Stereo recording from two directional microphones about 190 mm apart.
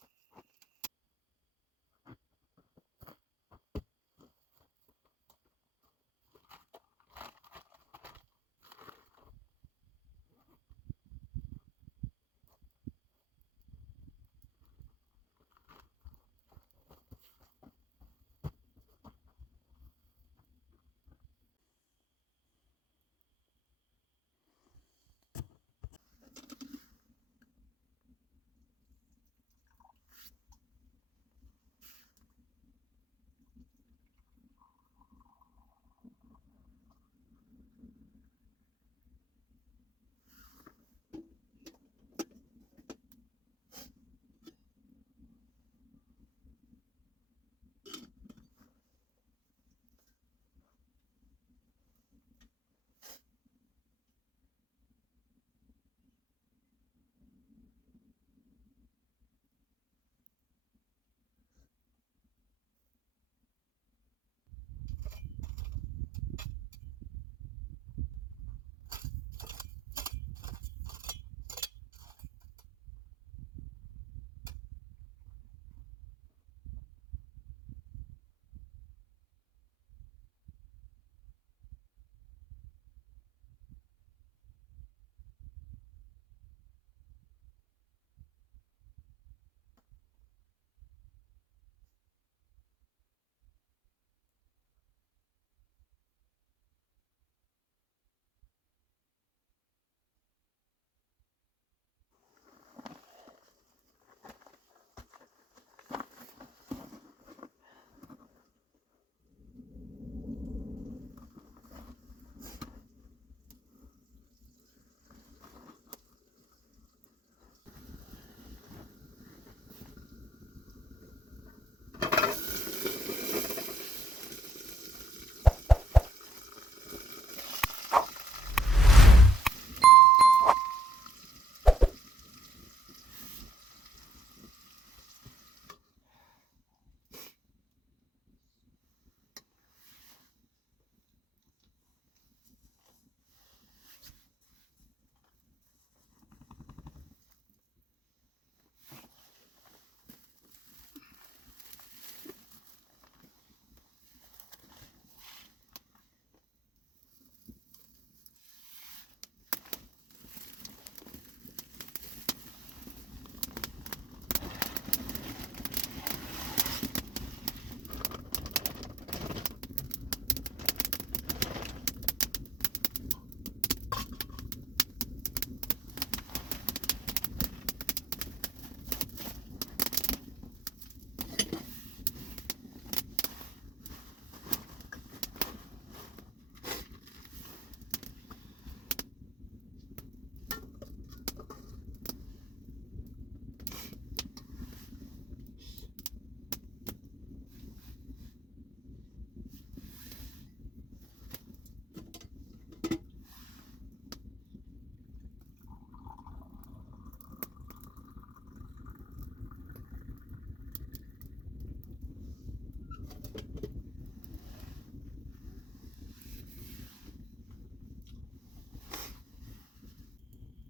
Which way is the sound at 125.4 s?
Centre (ahead or behind).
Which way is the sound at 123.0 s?
10° right (ahead or behind).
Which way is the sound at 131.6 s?
Centre (ahead or behind).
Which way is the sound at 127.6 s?
Centre (ahead or behind).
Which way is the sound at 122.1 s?
15° right (ahead or behind).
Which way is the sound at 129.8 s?
Centre (ahead or behind).